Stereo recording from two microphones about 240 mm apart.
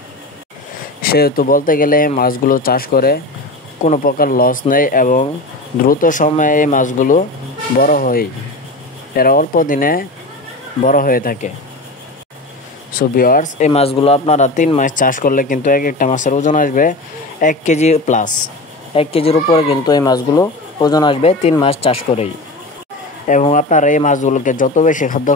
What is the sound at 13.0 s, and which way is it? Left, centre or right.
Speech, left.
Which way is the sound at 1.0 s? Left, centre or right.
Left.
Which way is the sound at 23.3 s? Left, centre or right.
Left.